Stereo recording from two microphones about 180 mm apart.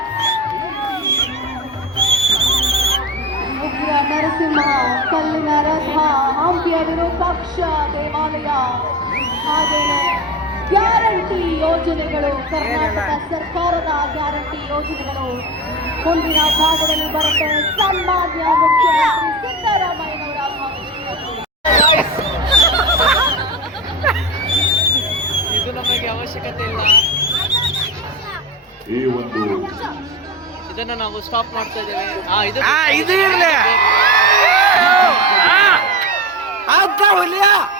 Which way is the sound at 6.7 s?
25° right (ahead or behind).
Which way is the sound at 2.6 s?
35° right (ahead or behind).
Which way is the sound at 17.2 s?
35° right (ahead or behind).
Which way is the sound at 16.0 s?
25° right (ahead or behind).